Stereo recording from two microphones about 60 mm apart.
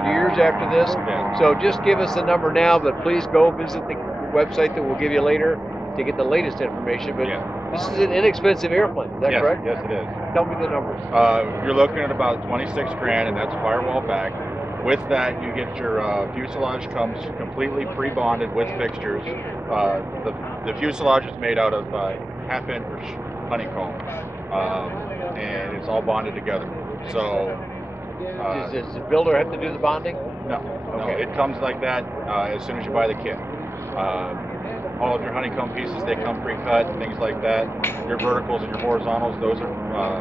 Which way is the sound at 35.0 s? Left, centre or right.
Centre.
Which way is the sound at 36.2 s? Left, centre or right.
Right.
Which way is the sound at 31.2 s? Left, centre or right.
Centre.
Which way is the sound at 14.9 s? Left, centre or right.
Centre.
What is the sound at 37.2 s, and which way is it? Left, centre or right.
Speech, centre.